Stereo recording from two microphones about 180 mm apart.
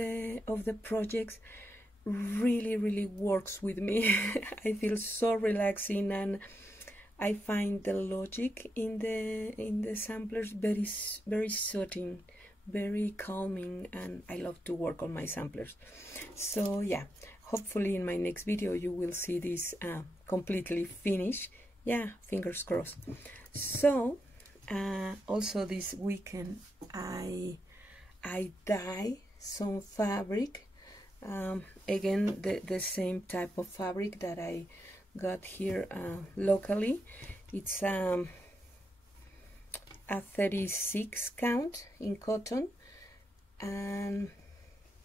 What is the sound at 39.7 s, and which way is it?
Speech, 10° left (ahead or behind).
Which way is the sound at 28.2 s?
10° left (ahead or behind).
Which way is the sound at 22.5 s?
10° left (ahead or behind).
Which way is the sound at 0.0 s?
10° left (ahead or behind).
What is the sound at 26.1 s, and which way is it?
Speech, 15° right (ahead or behind).